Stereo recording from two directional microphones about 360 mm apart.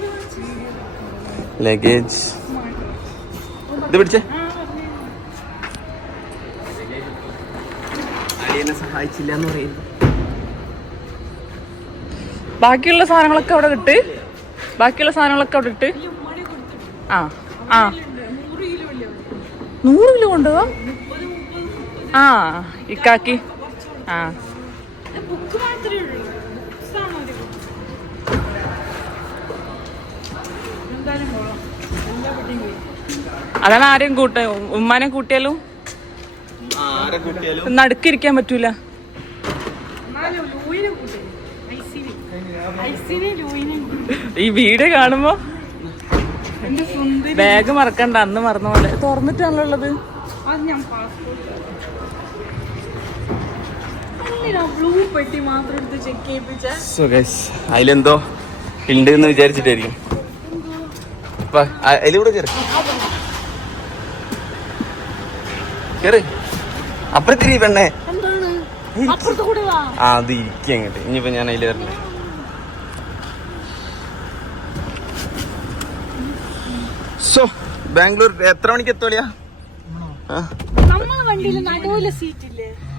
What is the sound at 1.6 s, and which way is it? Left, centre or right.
Speech, centre.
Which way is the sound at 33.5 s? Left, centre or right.
Centre.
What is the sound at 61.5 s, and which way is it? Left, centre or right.
A woman's voice, centre.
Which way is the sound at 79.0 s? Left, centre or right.
Centre.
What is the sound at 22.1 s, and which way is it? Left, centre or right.
Speech, centre.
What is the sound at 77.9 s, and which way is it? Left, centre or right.
Speech, centre.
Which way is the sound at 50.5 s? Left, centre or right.
Left.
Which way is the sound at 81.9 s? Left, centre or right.
Centre.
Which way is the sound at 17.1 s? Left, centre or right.
Centre.